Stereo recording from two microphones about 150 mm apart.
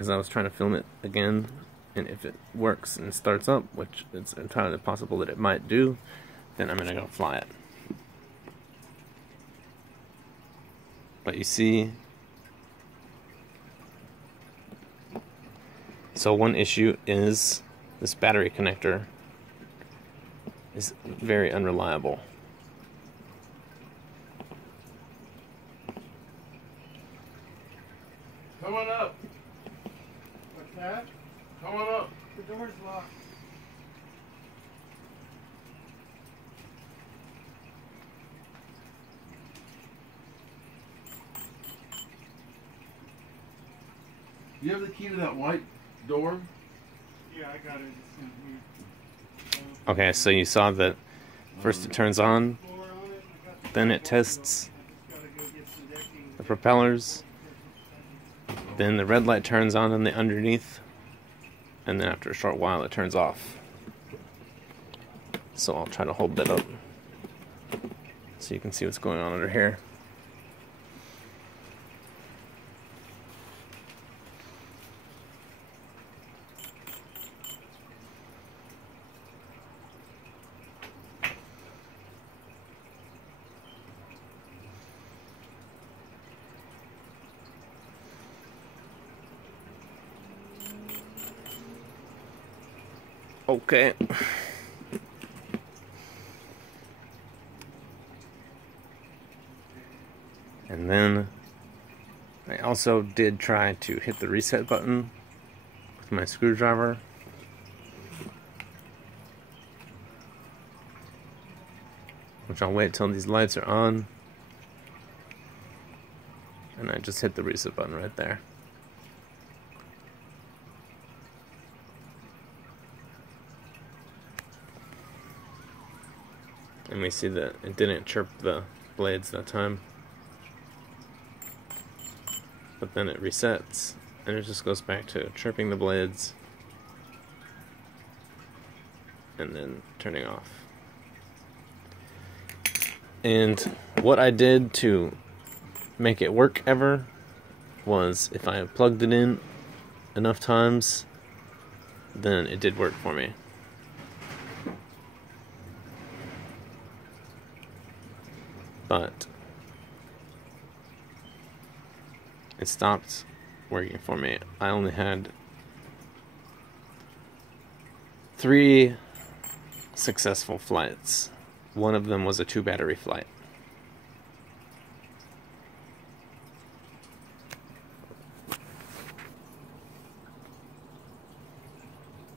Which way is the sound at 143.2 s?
10° left (ahead or behind).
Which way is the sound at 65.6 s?
Centre (ahead or behind).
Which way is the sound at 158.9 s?
5° left (ahead or behind).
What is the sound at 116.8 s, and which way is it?
Speech, 20° right (ahead or behind).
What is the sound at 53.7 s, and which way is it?
Speech, centre (ahead or behind).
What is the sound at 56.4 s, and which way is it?
Speech, centre (ahead or behind).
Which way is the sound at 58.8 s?
Centre (ahead or behind).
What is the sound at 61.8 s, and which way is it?
Speech, 5° right (ahead or behind).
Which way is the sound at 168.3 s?
5° left (ahead or behind).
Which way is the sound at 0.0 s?
15° right (ahead or behind).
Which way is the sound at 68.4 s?
Centre (ahead or behind).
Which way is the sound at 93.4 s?
35° right (ahead or behind).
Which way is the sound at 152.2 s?
5° left (ahead or behind).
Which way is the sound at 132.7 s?
10° right (ahead or behind).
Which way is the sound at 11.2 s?
5° right (ahead or behind).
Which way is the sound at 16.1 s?
5° right (ahead or behind).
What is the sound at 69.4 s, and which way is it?
Speech, 20° right (ahead or behind).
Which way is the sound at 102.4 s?
20° right (ahead or behind).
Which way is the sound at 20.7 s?
5° right (ahead or behind).